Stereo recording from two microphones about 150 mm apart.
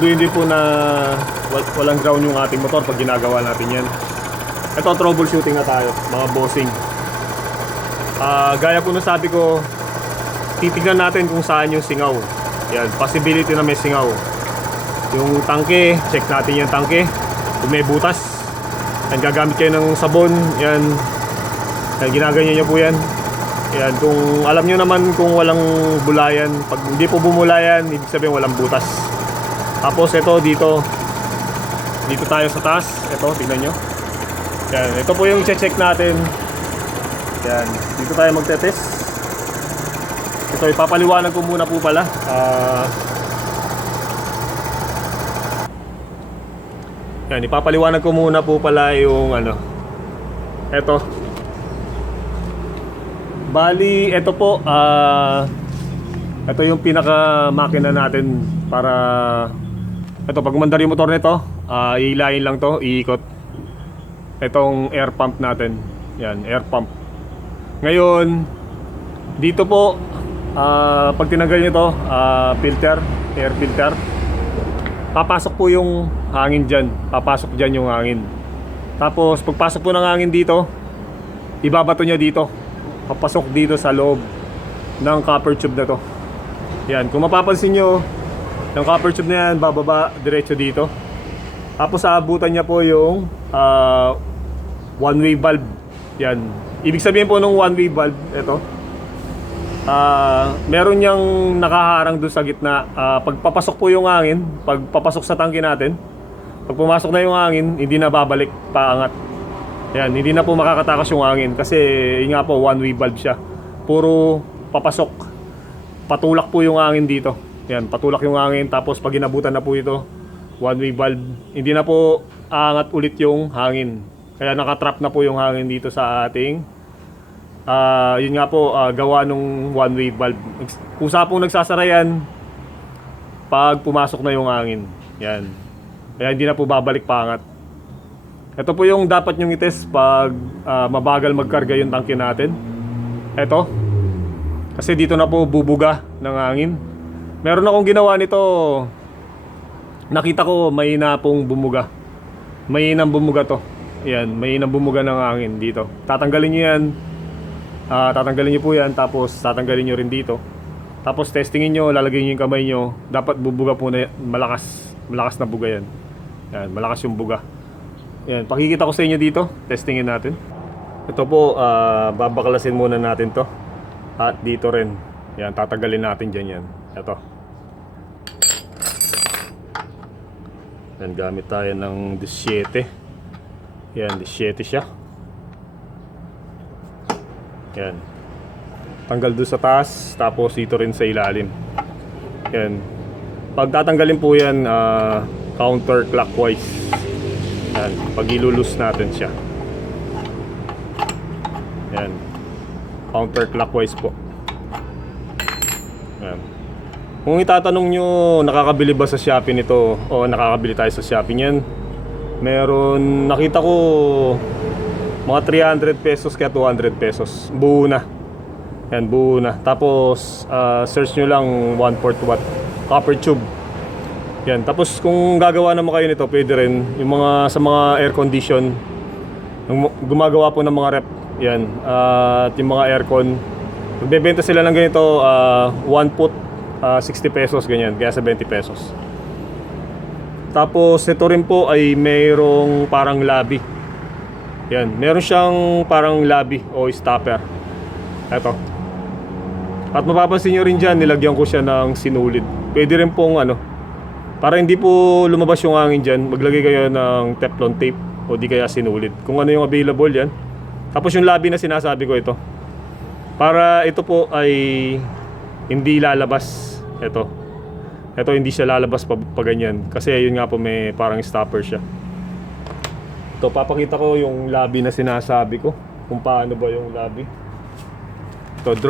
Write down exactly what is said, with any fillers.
Hindi po na walang ground yung ating motor pag ginagawa natin yan. Ito, troubleshooting na tayo, mga bossing. uh, Gaya po na sabi ko, titignan natin kung saan yung singaw. Yan, possibility na may singaw. Yung tangke, check natin yung tangke kung may butas. Yan, gagamit kayo ng sabon. Yan, yan ginaganyan nyo po yan. Yan, kung alam nyo naman kung walang bulayan, pag hindi po bumulayan, ibig sabihin walang butas. Tapos ito dito, dito tayo sa taas. Ito, tignan nyo. Yan, ito po yung check natin. Yan, dito tayo magte-test. Ito, ipapaliwanag ko muna po pala. uh, Yan, ipapaliwanag ko muna po pala yung ano. Ito. Bali, ito po, uh, ito yung pinaka makina natin para ito, pag umandar yung motor nito, uh, iilayin lang to, iikot. Itong air pump natin. Yan, air pump. Ngayon, dito po, uh, pag tinanggal nyo to, uh, filter, air filter, papasok po yung hangin dyan. Papasok dyan yung hangin. Tapos, pagpasok po ng hangin dito, ibabato niya dito. Papasok dito sa loob ng copper tube na to. Yan, kung mapapansin nyo, yung copper tube na yan, bababa diretso dito. Tapos aabutan niya po yung uh, one-way valve. Yan, ibig sabihin po ng one-way valve, ito, uh, meron niyang nakaharang doon sa gitna. uh, Pagpapasok po yung hangin, pagpapasok sa tangke natin, pag pumasok na yung hangin, hindi na babalik paangat. Yan, hindi na po makakatakas yung hangin. Kasi yun nga po, one-way valve siya. Puro papasok, patulak po yung hangin dito. Yan, patulak yung hangin. Tapos pag inabutan na po ito, one-way valve, hindi na po aangat ulit yung hangin. Kaya nakatrap na po yung hangin dito sa ating uh, yun nga po, uh, gawa nung one-way valve. Kusa pong nagsasara yan pag pumasok na yung hangin. Yan, kaya hindi na po babalik paangat. Ito po yung dapat nyong itest pag uh, mabagal magkarga yung tangke natin. Ito, kasi dito na po bubuga ng hangin. Meron akong ginawa nito, nakita ko may na pong bumuga. May nang bumuga to. Yan, may nang bumuga ng hangin dito. Tatanggalin nyo yan, uh, tatanggalin nyo po yan. Tapos tatanggalin nyo rin dito. Tapos testingin nyo, lalagay nyo yung kamay nyo. Dapat bubuga po na malakas. Malakas na buga yan. Yan, malakas yung buga. Yan, pakikita ko sa inyo dito. Testingin natin. Ito po, uh, babaklasin muna natin to. At dito rin. Yan, tatagalin natin dyan yan. Ito. Yan, gamit tayo ng seven. Yan, seven siya. Yan. Tanggal doon sa taas. Tapos dito rin sa ilalim. Yan. Pag tatanggalin po yan, uh, counterclockwise. Yan, pag ilulus natin siya. Yan, counterclockwise po. Yan. Kung itatanong nyo, nakakabili ba sa Shopee nito? O nakakabili tayo sa Shopee niyan? Meron, nakita ko mga three hundred pesos kaya two hundred pesos. Buo na. Yan, buo na. Tapos uh, search nyo lang one fourth watt copper tube. Yan, tapos kung gagawa naman kayo nito, pwede rin yung mga sa mga air condition, yung gumagawa po ng mga rep, yan, uh, at yung mga aircon, magbebenta sila ng ganito, uh, one foot, uh, sixty pesos, ganyan, kaya seventy pesos. Tapos ito rin po ay mayroong parang labi. Yan, meron siyang parang labi o stopper. Ito. At mapapansin nyo rin dyan, nilagyan ko siya ng sinulid. Pwede rin pong ano, para hindi po lumabas yung hangin dyan, maglagay kayo ng Teflon tape o di kaya sinulid. Kung ano yung available yan. Tapos yung labi na sinasabi ko ito, para ito po ay hindi lalabas. Ito. Ito hindi siya lalabas pa, pa ganyan. Kasi yun nga po may parang stopper siya. Ito, papakita ko yung labi na sinasabi ko. Kung paano ba yung labi. Ito,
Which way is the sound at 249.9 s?
5° left (ahead or behind).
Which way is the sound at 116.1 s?
10° left (ahead or behind).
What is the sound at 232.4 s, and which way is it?
A man's voice, 10° right (ahead or behind).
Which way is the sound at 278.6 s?
10° right (ahead or behind).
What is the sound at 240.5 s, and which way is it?
Speech, 20° right (ahead or behind).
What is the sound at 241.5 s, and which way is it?
A man's voice, centre (ahead or behind).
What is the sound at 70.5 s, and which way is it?
Speech, 25° left (ahead or behind).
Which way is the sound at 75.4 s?
20° left (ahead or behind).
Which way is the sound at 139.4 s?
15° left (ahead or behind).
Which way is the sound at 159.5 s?
10° left (ahead or behind).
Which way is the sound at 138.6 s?
10° left (ahead or behind).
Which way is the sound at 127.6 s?
5° left (ahead or behind).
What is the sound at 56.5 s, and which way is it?
Speech, 25° left (ahead or behind).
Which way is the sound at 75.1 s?
5° left (ahead or behind).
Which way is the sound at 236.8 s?
20° right (ahead or behind).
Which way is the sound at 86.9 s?
5° left (ahead or behind).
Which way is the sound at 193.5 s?
15° right (ahead or behind).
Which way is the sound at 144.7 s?
5° left (ahead or behind).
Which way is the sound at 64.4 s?
Centre (ahead or behind).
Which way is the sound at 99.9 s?
10° left (ahead or behind).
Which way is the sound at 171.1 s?
10° right (ahead or behind).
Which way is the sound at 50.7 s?
5° right (ahead or behind).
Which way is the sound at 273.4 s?
40° right (ahead or behind).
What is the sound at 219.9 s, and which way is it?
Speech, 20° right (ahead or behind).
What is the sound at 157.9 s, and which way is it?
Speech, 10° left (ahead or behind).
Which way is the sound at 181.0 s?
20° right (ahead or behind).